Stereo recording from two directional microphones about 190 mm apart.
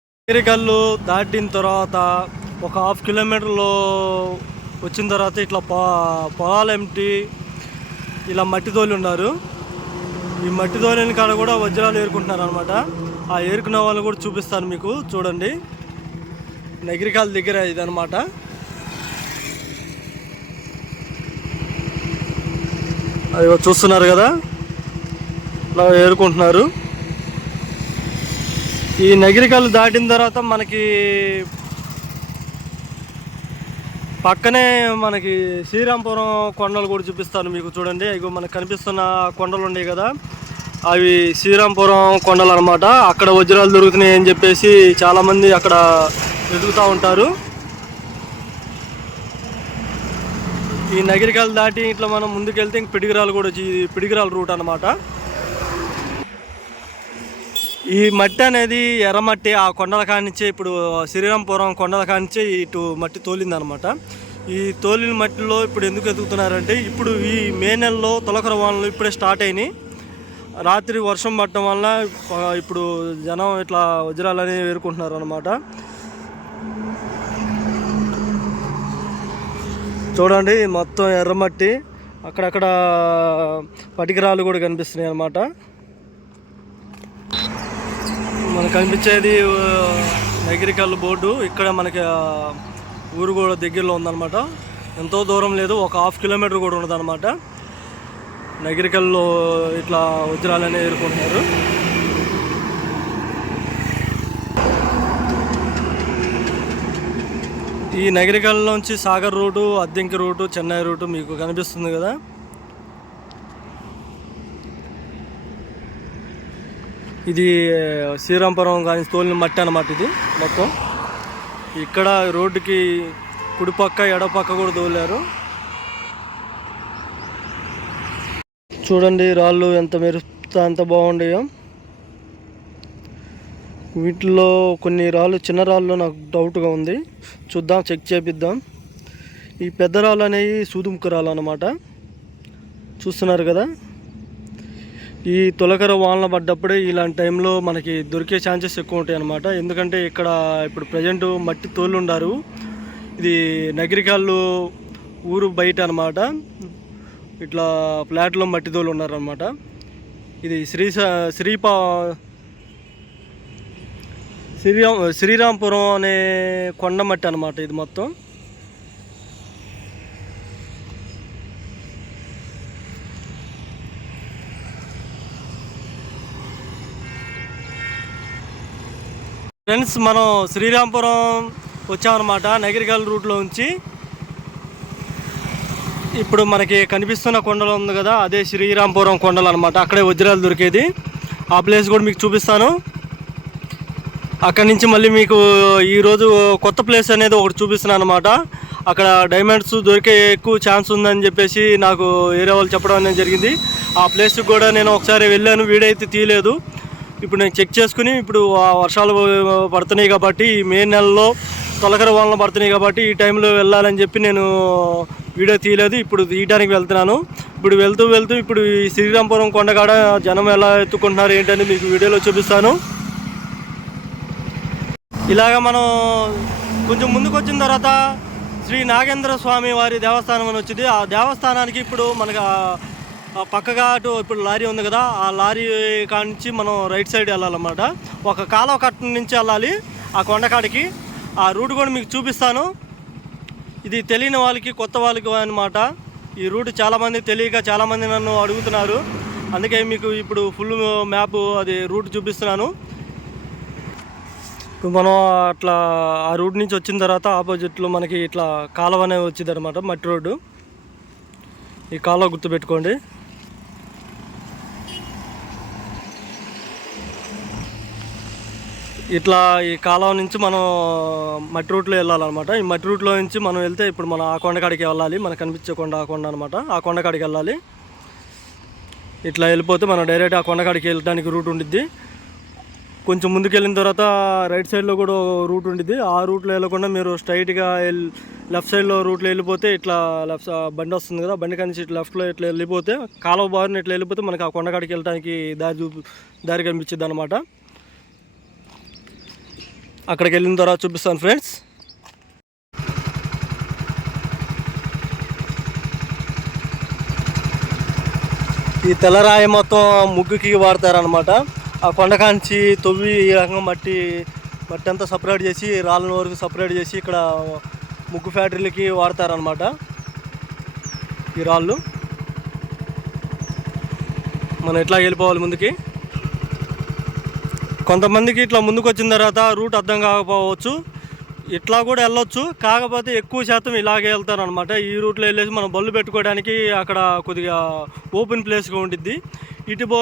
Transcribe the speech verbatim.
ఎగిరికల్లు దాటిన తర్వాత ఒక హాఫ్ కిలోమీటర్లో వచ్చిన తర్వాత ఇట్లా పొ పొలాలు ఏమిటి ఇలా మట్టి తోలి ఉన్నారు. ఈ మట్టి తోలిన కాడ కూడా వజ్రాలు ఏరుకుంటున్నారు అనమాట. ఆ ఏరుకున్న వాళ్ళు కూడా చూపిస్తాను మీకు, చూడండి. ఎగిరికల్ దగ్గర ఇదనమాట. అది చూస్తున్నారు కదా, ఇలా ఏరుకుంటున్నారు. ఈ నగిరికల్లు దాటిన తర్వాత మనకి పక్కనే మనకి శ్రీరాంపురం కొండలు కూడా చూపిస్తాను మీకు, చూడండి. ఇగో మనకు కనిపిస్తున్న కొండలు ఉన్నాయి కదా, అవి శ్రీరాంపురం కొండలు అనమాట. అక్కడ వజ్రాలు దొరుకుతున్నాయి అని చెప్పేసి చాలామంది అక్కడ వెతుకుతూ ఉంటారు. ఈ నగిరికల్లు దాటి ఇట్లా మనం ముందుకెళ్తే ఇంక పిడిగిరాలు కూడా పిడిగిరాల రూట్ అనమాట. ఈ మట్టి అనేది ఎర్రమట్టి ఆ కొండల కానించే ఇప్పుడు శ్రీరాంపురం కొండల కానించే ఇటు మట్టి తోలిందనమాట. ఈ తోలిన మట్టిలో ఇప్పుడు ఎందుకు ఎదుగుతున్నారంటే, ఇప్పుడు ఈ మే నెలలో తొలకర వానలు ఇప్పుడే స్టార్ట్ అయినాయి. రాత్రి వర్షం పడటం వల్ల ఇప్పుడు జనం ఇట్లా వజ్రాలు అనేవి వేరుకుంటున్నారు అనమాట. చూడండి, మొత్తం ఎర్రమట్టి, అక్కడక్కడ పటికిరాలు కూడా కనిపిస్తున్నాయి అన్నమాట. మనకు కనిపించేది నగిరికల్లు బోర్డు. ఇక్కడ మనకి ఊరు కూడా దగ్గరలో ఉందన్నమాట. ఎంతో దూరం లేదు, ఒక హాఫ్ కిలోమీటర్ కూడా ఉండదన్నమాట. నగిరికల్లో ఇట్లా వజ్రాలనే ఏరుకుంటున్నారు. ఈ నగిరికల్లోంచి Sagar route, Addanki route, Chennai route మీకు కనిపిస్తుంది కదా. ఇది శ్రీరాంపురం కానీ తోలిన మట్టి అన్నమాట. ఇది మొత్తం ఇక్కడ రోడ్డుకి కుడిపక్క ఎడపక్క కూడా తోలారు. చూడండి రాళ్ళు ఎంత మెరుస్తా ఎంత బాగుండేయో. వీటిలో కొన్ని రాళ్ళు చిన్న రాళ్ళు నాకు డౌట్గా ఉంది, చూద్దాం, చెక్ చేపిద్దాం. ఈ పెద్ద రాళ్ళు అనేవి సూదుముఖ రాళ్ళు అన్నమాట. చూస్తున్నారు కదా. ఈ తొలకర వానలు పడ్డప్పుడే ఇలాంటి టైంలో మనకి దొరికే ఛాన్సెస్ ఎక్కువ ఉంటాయి అన్నమాట. ఎందుకంటే ఇక్కడ ఇప్పుడు ప్రజెంట్ మట్టి తోలు ఉండారు. ఇది నగిరికల్లు ఊరు బయట అనమాట. ఇట్లా ఫ్లాట్లో మట్టి తోలు ఉన్నారు అనమాట. ఇది శ్రీ శ్రీపా శ్రీరామ్ శ్రీరాంపురం అనే కొండ మట్టి అనమాట ఇది మొత్తం. ఫ్రెండ్స్, మనం శ్రీరాంపురం వచ్చామన్నమాట నగిరికల్ రూట్లో ఉంచి. ఇప్పుడు మనకి కనిపిస్తున్న కొండలు ఉంది కదా, అదే శ్రీరాంపురం కొండలు అనమాట. అక్కడే వజ్రాలు దొరికేది. ఆ ప్లేస్ కూడా మీకు చూపిస్తాను. అక్కడి నుంచి మళ్ళీ మీకు ఈరోజు కొత్త ప్లేస్ అనేది ఒకటి చూపిస్తున్నాను అనమాట. అక్కడ డైమండ్స్ దొరికే ఎక్కువ ఛాన్స్ ఉందని చెప్పేసి నాకు వేరే వాళ్ళు చెప్పడం అనేది జరిగింది. ఆ ప్లేస్కి కూడా నేను ఒకసారి వెళ్ళాను, వీడియో అయితే తీయలేదు. ఇప్పుడు నేను చెక్ చేసుకుని, ఇప్పుడు వర్షాలు పడుతున్నాయి కాబట్టి మే నెలలో తొలకర వానలు పడుతున్నాయి కాబట్టి ఈ టైంలో వెళ్ళాలని చెప్పి నేను వీడియో తీయలేదు. ఇప్పుడు తీయడానికి వెళ్తున్నాను. ఇప్పుడు వెళ్తూ వెళ్తూ ఇప్పుడు ఈ శ్రీరాంపురం కొండకాడ జనం ఎలా ఎత్తుకుంటున్నారు ఏంటని మీకు వీడియోలో చూపిస్తాను. ఇలాగ మనం కొంచెం ముందుకు వచ్చిన తర్వాత శ్రీ నాగేంద్ర స్వామి వారి దేవస్థానం అని వచ్చింది. ఆ దేవస్థానానికి ఇప్పుడు మనకు పక్కగా అటు ఇప్పుడు లారీ ఉంది కదా, ఆ లారీ కానించి మనం రైట్ సైడ్ వెళ్ళాలన్నమాట. ఒక కాలువ కట్ట నుంచి వెళ్ళాలి ఆ కొండకాడికి. ఆ రూట్ కూడా మీకు చూపిస్తాను. ఇది తెలియని వాళ్ళకి, కొత్త వాళ్ళకి అన్నమాట. ఈ రూట్ చాలామంది తెలియక చాలామంది నన్ను అడుగుతున్నారు. అందుకే మీకు ఇప్పుడు ఫుల్ మ్యాప్ అది రూట్ చూపిస్తున్నాను. ఇప్పుడు మనం అట్లా ఆ రూట్ నుంచి వచ్చిన తర్వాత ఆపోజిట్లో మనకి ఇట్లా కాలువ అనేది వచ్చింది అనమాట, మట్టి రోడ్డు. ఈ కాలువ గుర్తుపెట్టుకోండి. ఇట్లా ఈ కాలువ నుంచి మనం మట్టి రూట్లో వెళ్ళాలన్నమాట. ఈ మట్టి రూట్లో నుంచి మనం వెళ్తే ఇప్పుడు మనం ఆ కొండకాడికి వెళ్ళాలి. మనకు కనిపించే కొండ ఆ కొండ అనమాట. ఆ కొండకాడికి వెళ్ళాలి. ఇట్లా వెళ్ళిపోతే మనం డైరెక్ట్ ఆ కొండకాడికి వెళ్ళడానికి రూట్ ఉండిద్ది. కొంచెం ముందుకు వెళ్ళిన తర్వాత రైట్ సైడ్లో కూడా రూట్ ఉండిద్ది. ఆ రూట్లో వెళ్ళకుండా మీరు స్ట్రైట్గా వెళ్ళి లెఫ్ట్ సైడ్లో రూట్లో వెళ్ళిపోతే ఇట్లా లెఫ్ట్ బండి వస్తుంది కదా, బండి కానీ ఇట్లా లెఫ్ట్లో ఇట్లా వెళ్ళిపోతే కాలువ బారిని ఇట్లా వెళ్ళిపోతే మనకి ఆ కొండకాడికి వెళ్ళడానికి దారి చూపి దారి కనిపించింది అనమాట. అక్కడికి వెళ్ళిన తర్వాత చూపిస్తాను ఫ్రెండ్స్. ఈ తెల్లరాయి మొత్తం ముగ్గుకి వాడతారనమాట. ఆ కొండకాంచి తొవ్వి ఈ రకంగా మట్టి మట్టి అంతా సపరేట్ చేసి రాళ్ళ వరకు సపరేట్ చేసి ఇక్కడ ముగ్గు ఫ్యాక్టరీలకి వాడతారనమాట ఈ రాళ్ళు. మనం ఎట్లా వెళ్ళిపోవాలి ముందుకి. కొంతమందికి ఇట్లా ముందుకు వచ్చిన తర్వాత రూట్ అర్థం కాకపోవచ్చు, ఇట్లా కూడా వెళ్ళొచ్చు. కాకపోతే ఎక్కువ శాతం ఇలాగే వెళ్తారు అనమాట. ఈ రూట్లో వెళ్ళేసి మనం బళ్ళు పెట్టుకోవడానికి అక్కడ కొద్దిగా ఓపెన్ ప్లేస్గా ఉంటుంది. ఇటు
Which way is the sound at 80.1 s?
15° left (ahead or behind).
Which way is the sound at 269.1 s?
5° left (ahead or behind).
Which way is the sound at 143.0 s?
5° left (ahead or behind).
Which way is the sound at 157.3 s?
10° left (ahead or behind).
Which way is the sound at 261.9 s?
5° left (ahead or behind).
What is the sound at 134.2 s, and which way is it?
Speech, 35° right (ahead or behind).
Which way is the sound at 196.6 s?
Centre (ahead or behind).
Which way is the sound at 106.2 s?
40° right (ahead or behind).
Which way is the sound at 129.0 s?
30° right (ahead or behind).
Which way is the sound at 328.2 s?
Centre (ahead or behind).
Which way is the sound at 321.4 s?
5° left (ahead or behind).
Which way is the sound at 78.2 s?
50° right (ahead or behind).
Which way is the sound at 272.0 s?
5° left (ahead or behind).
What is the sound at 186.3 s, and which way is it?
A man's voice, centre (ahead or behind).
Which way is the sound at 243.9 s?
5° left (ahead or behind).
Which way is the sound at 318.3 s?
5° left (ahead or behind).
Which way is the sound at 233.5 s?
Centre (ahead or behind).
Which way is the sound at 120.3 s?
45° left (ahead or behind).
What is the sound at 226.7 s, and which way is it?
Speech, 40° right (ahead or behind).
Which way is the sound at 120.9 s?
25° left (ahead or behind).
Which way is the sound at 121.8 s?
5° left (ahead or behind).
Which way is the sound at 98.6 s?
10° left (ahead or behind).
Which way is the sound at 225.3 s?
5° left (ahead or behind).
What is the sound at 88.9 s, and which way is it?
Speech, 30° right (ahead or behind).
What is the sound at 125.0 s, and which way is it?
Vehicle, 45° left (ahead or behind).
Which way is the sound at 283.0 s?
10° left (ahead or behind).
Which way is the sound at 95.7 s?
5° left (ahead or behind).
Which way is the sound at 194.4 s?
Centre (ahead or behind).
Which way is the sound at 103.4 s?
30° right (ahead or behind).